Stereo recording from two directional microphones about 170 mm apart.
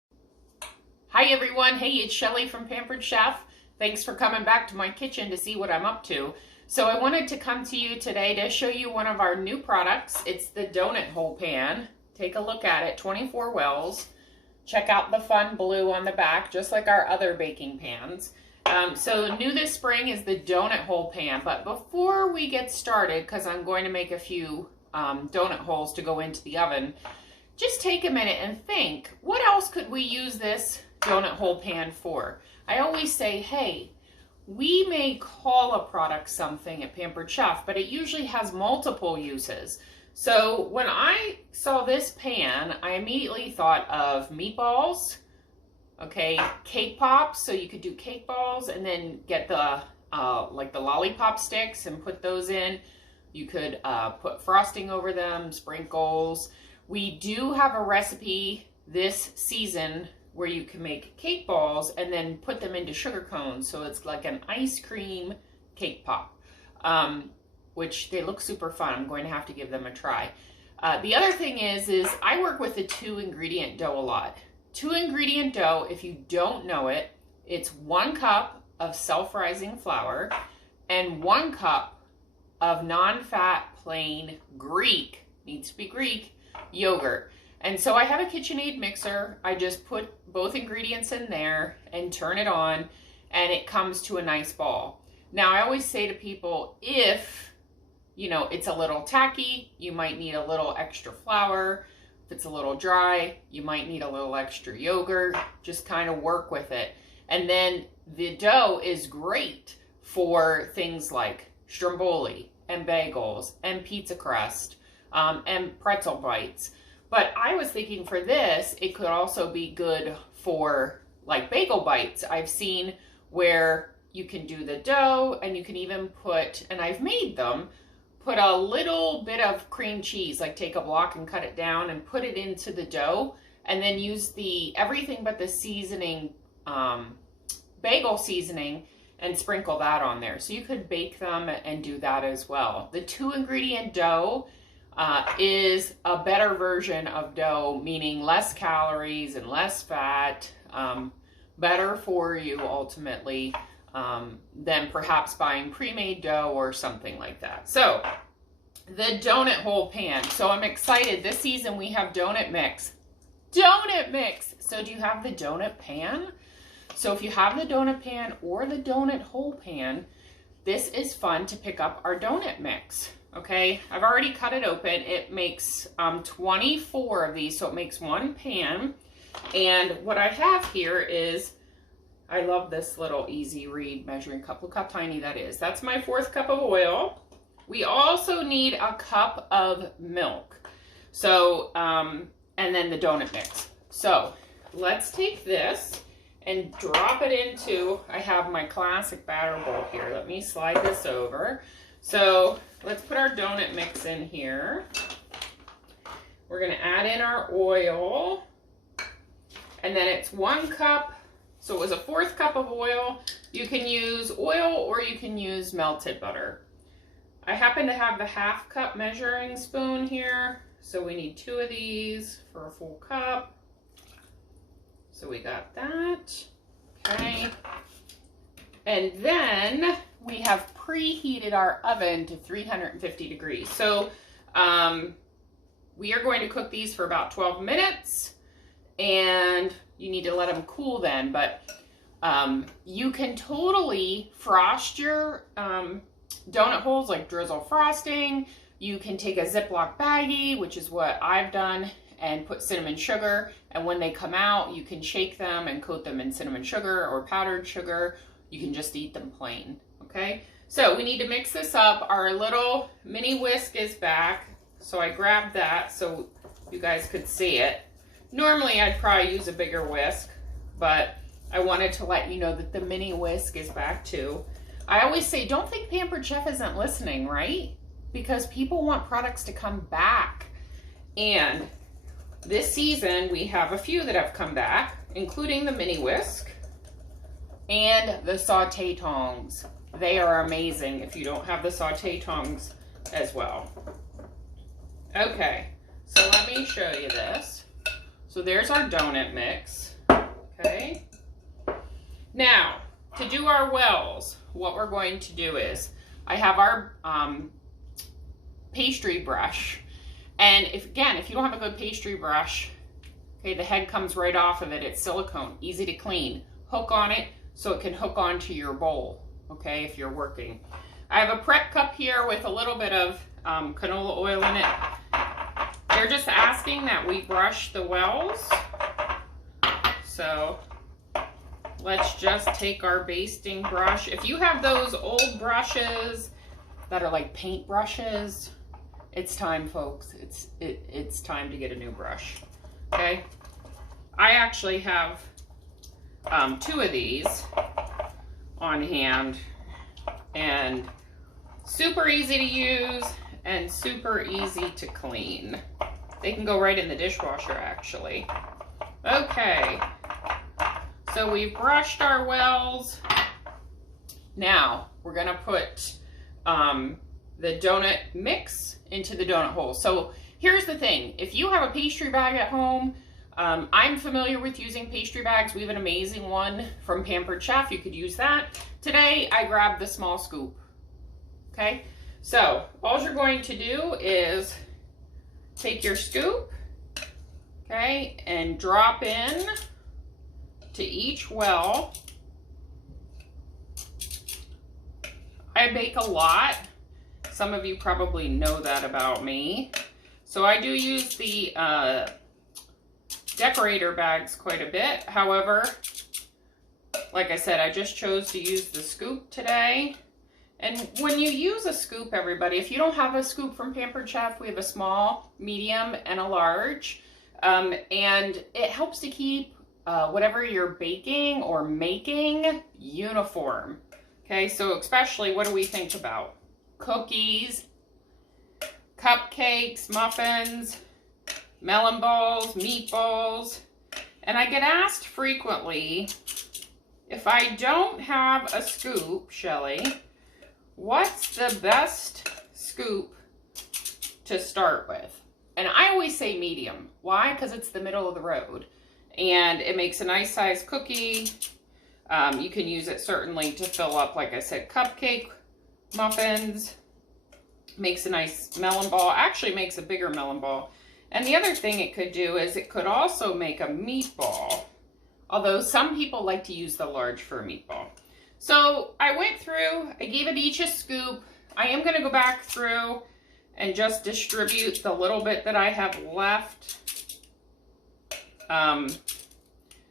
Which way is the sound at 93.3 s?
Centre (ahead or behind).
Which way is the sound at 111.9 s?
Centre (ahead or behind).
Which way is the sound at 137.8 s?
Centre (ahead or behind).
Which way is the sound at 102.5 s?
Centre (ahead or behind).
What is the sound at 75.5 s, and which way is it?
Speech, centre (ahead or behind).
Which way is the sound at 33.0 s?
Centre (ahead or behind).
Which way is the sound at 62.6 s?
Centre (ahead or behind).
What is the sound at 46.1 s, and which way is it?
Speech, centre (ahead or behind).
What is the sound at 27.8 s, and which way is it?
Speech, centre (ahead or behind).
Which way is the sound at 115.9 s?
Centre (ahead or behind).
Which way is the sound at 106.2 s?
Centre (ahead or behind).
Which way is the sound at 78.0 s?
Centre (ahead or behind).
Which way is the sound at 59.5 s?
Centre (ahead or behind).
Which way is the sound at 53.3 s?
Centre (ahead or behind).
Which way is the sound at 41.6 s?
Centre (ahead or behind).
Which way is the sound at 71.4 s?
Centre (ahead or behind).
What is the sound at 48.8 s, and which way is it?
Speech, centre (ahead or behind).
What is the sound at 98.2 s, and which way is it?
A woman's voice, centre (ahead or behind).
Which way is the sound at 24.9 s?
Centre (ahead or behind).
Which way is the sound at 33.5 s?
25° left (ahead or behind).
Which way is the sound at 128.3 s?
Centre (ahead or behind).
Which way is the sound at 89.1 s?
Centre (ahead or behind).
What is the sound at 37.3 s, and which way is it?
Speech, centre (ahead or behind).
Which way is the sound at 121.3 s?
Centre (ahead or behind).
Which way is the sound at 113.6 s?
Centre (ahead or behind).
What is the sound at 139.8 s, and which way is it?
Speech, centre (ahead or behind).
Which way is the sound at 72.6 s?
Centre (ahead or behind).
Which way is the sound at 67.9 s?
Centre (ahead or behind).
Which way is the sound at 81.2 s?
Centre (ahead or behind).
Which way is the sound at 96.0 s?
Centre (ahead or behind).